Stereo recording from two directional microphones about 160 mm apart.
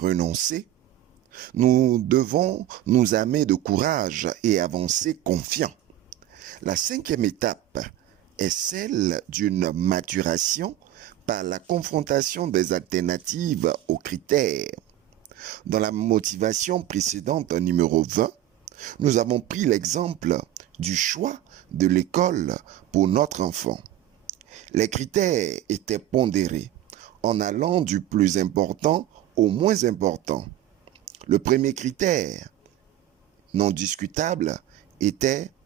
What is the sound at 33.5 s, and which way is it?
Speech, 50° right (ahead or behind).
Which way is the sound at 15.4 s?
70° right (ahead or behind).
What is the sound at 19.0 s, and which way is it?
Speech, 50° right (ahead or behind).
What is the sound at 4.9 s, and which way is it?
Speech, 50° right (ahead or behind).